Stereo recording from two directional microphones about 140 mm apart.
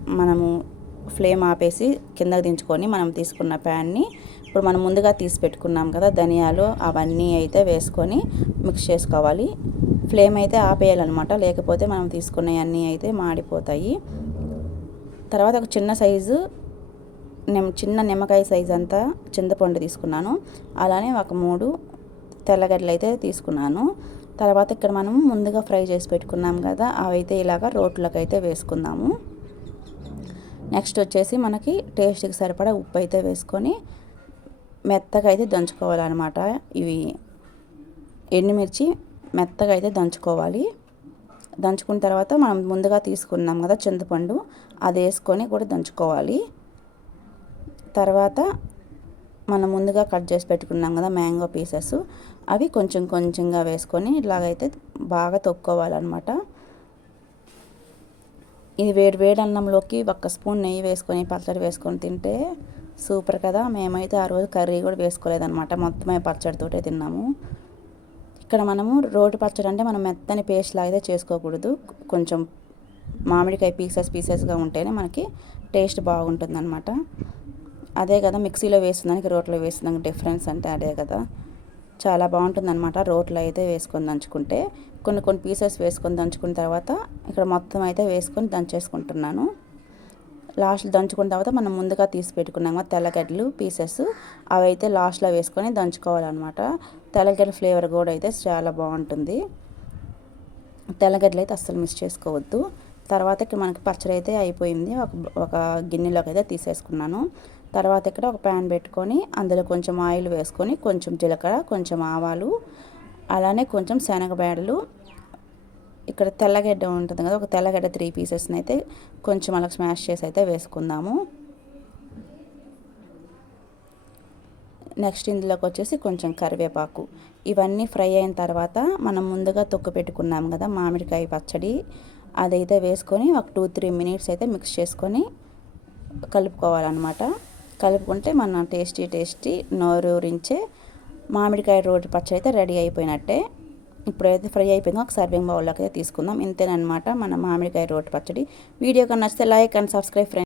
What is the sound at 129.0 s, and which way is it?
A woman's voice, 25° left (ahead or behind).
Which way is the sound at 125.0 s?
35° left (ahead or behind).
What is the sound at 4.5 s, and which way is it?
A woman's voice, 35° left (ahead or behind).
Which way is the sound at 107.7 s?
35° left (ahead or behind).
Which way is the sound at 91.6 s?
20° left (ahead or behind).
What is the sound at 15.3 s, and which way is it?
A woman's voice, 40° left (ahead or behind).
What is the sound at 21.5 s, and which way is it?
A woman's voice, 25° left (ahead or behind).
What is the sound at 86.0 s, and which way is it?
A woman's voice, 35° left (ahead or behind).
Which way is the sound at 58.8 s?
30° left (ahead or behind).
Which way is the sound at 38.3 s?
35° left (ahead or behind).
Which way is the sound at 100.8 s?
35° left (ahead or behind).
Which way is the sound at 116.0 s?
35° left (ahead or behind).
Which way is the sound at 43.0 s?
30° left (ahead or behind).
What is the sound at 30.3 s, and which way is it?
A woman's voice, 30° left (ahead or behind).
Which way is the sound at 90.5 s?
35° left (ahead or behind).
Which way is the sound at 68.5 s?
30° left (ahead or behind).